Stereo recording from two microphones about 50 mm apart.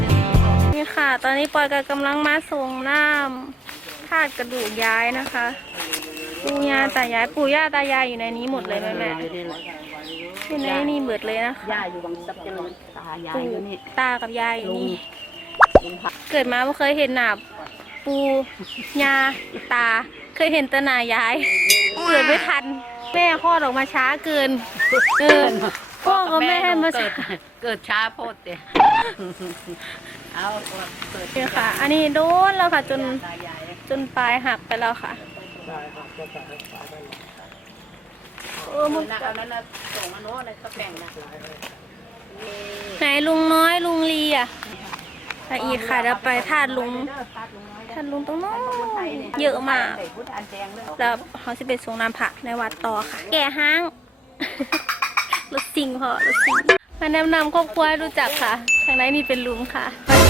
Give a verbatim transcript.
นี่ค่ะตอนนี้ปอยก็กำลังมาส่งน้ำธาตุกระดูกย้ายนะคะปู่ย่าตายายปู่ย่าตายายอยู่ในนี้หมดเลยแม่แม่อยู่ในนี่หมดเลยนะคะย่าอยู่บางสับเจริญตายายอยู่นี่ตากับยายอยู่นี่เกิดมาไม่เคยเห็นหน้าปู่ย่าตาเคยเห็นแต่หน้ายายเกิดไม่ทันแม่คลอดออกมาช้าเกินเกินพ่อกับแม่มาเกิดเกิดช้าโพดเดียเอาเกิดค่ะอันนี้โดนแล้วค่ะจนจนปลายหักไปแล้วค่ะเออมึงเอานั้นนะส่งมาโน้ตเลยก็แบ่งนะไหนลุงน้อยลุงลีอ่ะละเอียดค่ะเดี๋ยวไปธาตุลุงธาตุลุงตรงโน้นเยอะมากแล้วเขาจะไปส่งน้ำผักในวัดต่อค่ะแก่ห้างรถซิงพอรถซิงมาแนะนำครอบครัวรู้จักค่ะทางไหนนี่เป็นลุงค่ะสวัส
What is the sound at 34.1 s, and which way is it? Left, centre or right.
A woman's voice, centre.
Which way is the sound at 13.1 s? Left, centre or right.
Left.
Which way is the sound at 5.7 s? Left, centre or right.
Left.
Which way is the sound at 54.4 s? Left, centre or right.
Left.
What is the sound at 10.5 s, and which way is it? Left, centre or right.
Speech, centre.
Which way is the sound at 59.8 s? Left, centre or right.
Centre.